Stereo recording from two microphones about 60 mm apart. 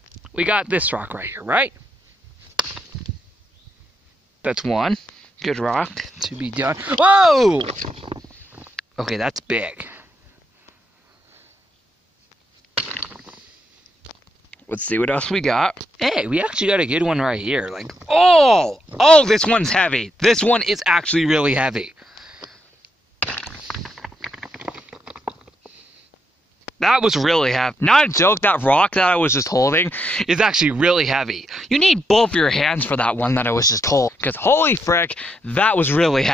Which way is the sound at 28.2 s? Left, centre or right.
Left.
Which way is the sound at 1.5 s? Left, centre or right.
Right.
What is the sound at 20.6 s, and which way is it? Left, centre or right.
Speech, centre.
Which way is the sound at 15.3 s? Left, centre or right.
Centre.